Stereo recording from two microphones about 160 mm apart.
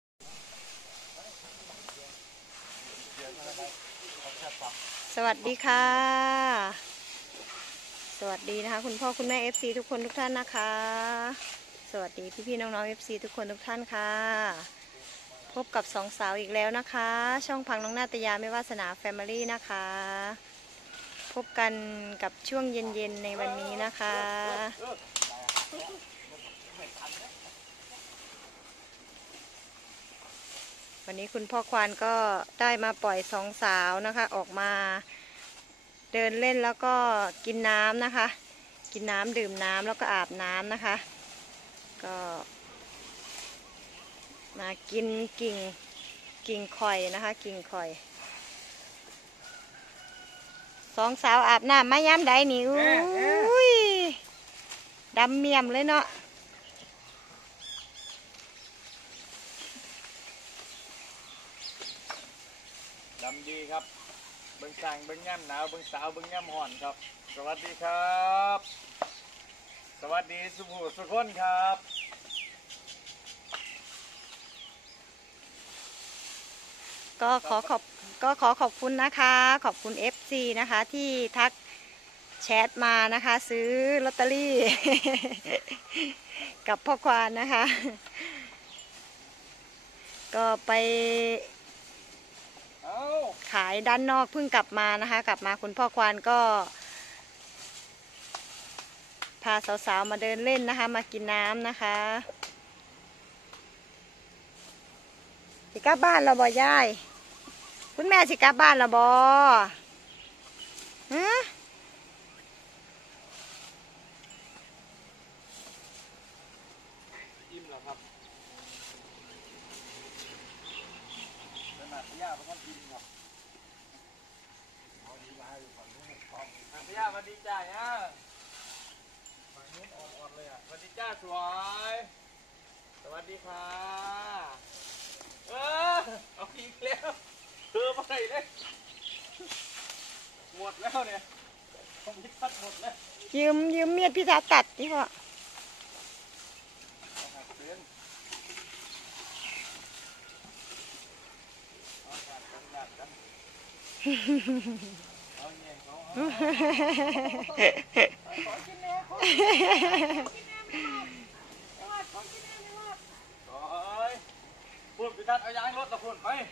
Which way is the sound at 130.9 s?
5° left (ahead or behind).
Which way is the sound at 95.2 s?
Centre (ahead or behind).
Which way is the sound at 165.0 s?
5° left (ahead or behind).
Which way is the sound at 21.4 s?
Centre (ahead or behind).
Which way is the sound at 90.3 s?
Centre (ahead or behind).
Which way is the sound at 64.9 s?
10° left (ahead or behind).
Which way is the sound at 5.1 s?
5° right (ahead or behind).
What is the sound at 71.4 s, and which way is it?
Chicken, 10° left (ahead or behind).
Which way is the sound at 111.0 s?
Centre (ahead or behind).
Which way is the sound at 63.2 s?
30° left (ahead or behind).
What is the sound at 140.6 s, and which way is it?
Speech, centre (ahead or behind).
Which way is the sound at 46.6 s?
10° right (ahead or behind).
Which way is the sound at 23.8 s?
5° right (ahead or behind).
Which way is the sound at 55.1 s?
5° right (ahead or behind).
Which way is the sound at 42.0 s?
5° right (ahead or behind).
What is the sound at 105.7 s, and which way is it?
Speech, 10° left (ahead or behind).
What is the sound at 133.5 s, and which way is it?
Speech, 5° left (ahead or behind).